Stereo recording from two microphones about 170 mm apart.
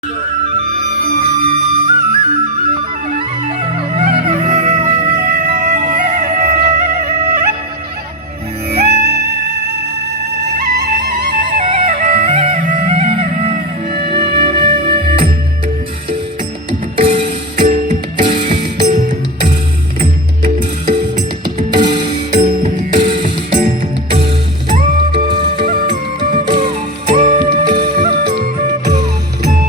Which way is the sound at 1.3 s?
35° right (ahead or behind).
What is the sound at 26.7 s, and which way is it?
Music, 40° right (ahead or behind).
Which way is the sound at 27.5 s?
70° right (ahead or behind).